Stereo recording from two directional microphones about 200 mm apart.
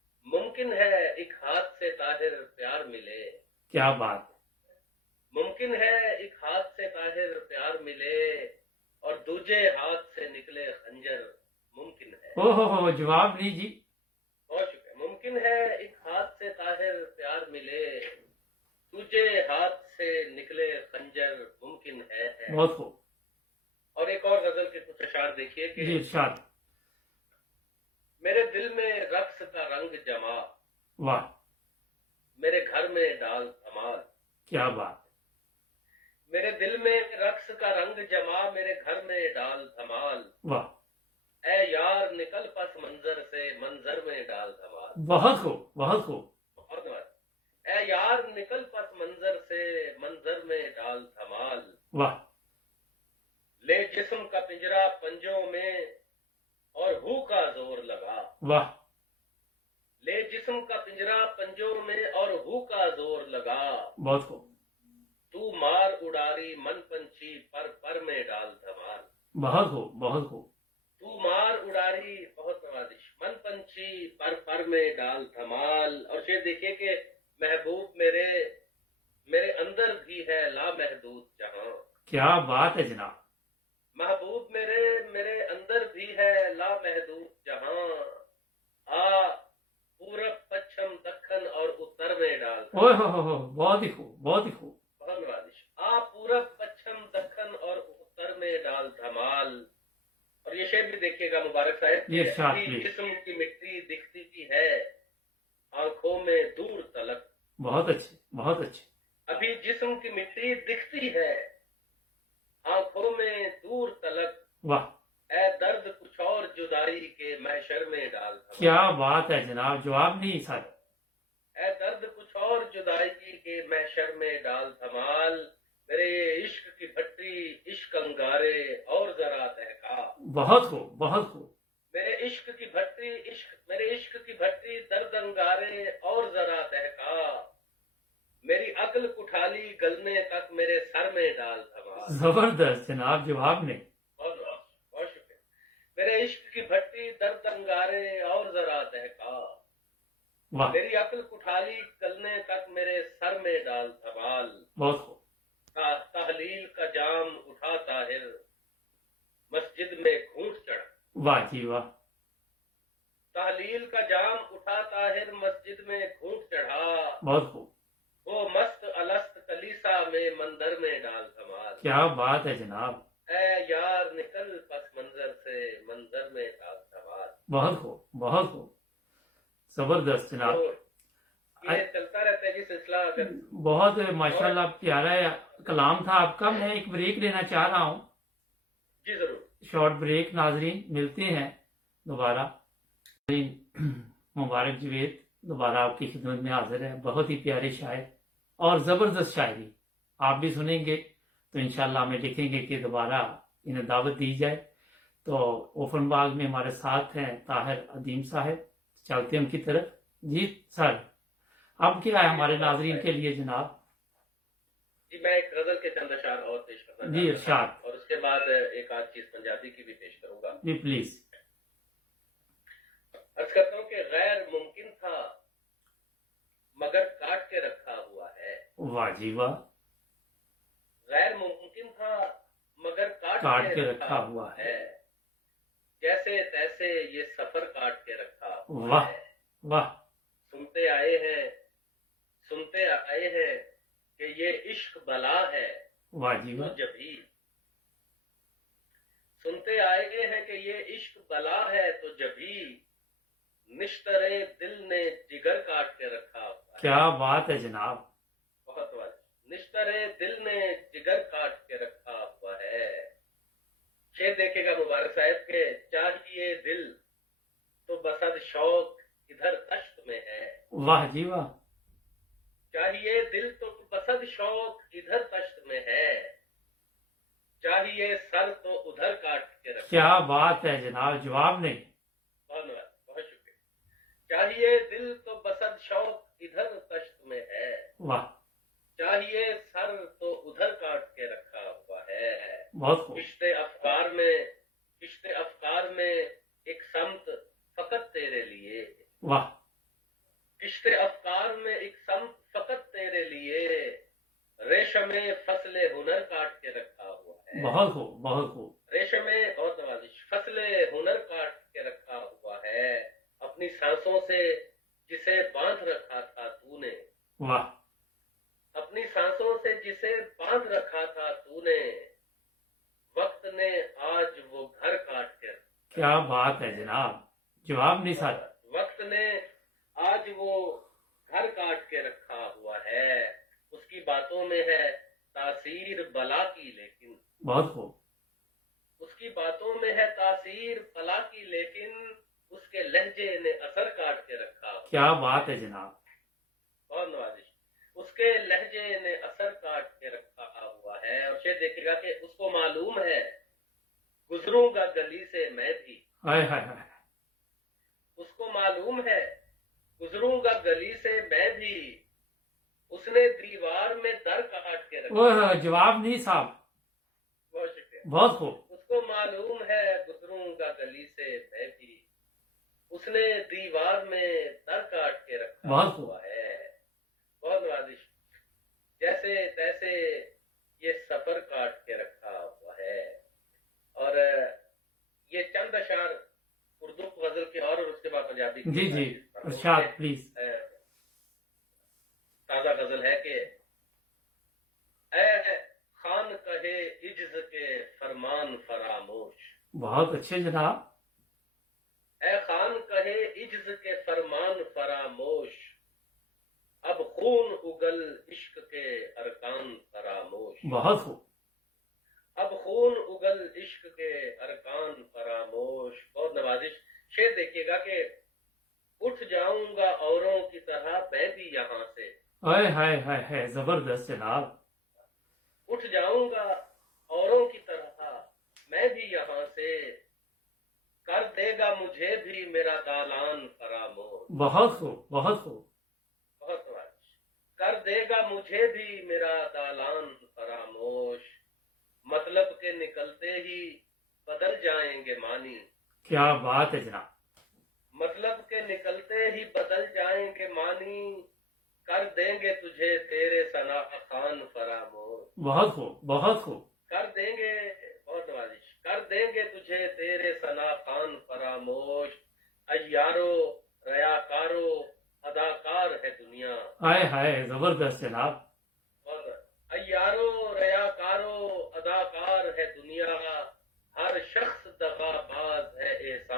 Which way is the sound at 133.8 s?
40° left (ahead or behind).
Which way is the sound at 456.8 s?
40° left (ahead or behind).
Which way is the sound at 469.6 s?
40° left (ahead or behind).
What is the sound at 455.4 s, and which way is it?
Speech, 10° right (ahead or behind).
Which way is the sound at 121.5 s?
40° left (ahead or behind).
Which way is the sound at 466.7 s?
10° right (ahead or behind).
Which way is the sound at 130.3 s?
10° right (ahead or behind).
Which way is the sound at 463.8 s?
40° left (ahead or behind).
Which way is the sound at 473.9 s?
40° left (ahead or behind).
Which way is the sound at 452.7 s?
40° left (ahead or behind).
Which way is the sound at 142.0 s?
10° right (ahead or behind).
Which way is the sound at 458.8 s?
40° left (ahead or behind).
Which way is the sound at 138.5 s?
40° left (ahead or behind).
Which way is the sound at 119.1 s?
10° right (ahead or behind).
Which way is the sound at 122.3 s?
40° left (ahead or behind).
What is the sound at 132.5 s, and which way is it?
A man's voice, 40° left (ahead or behind).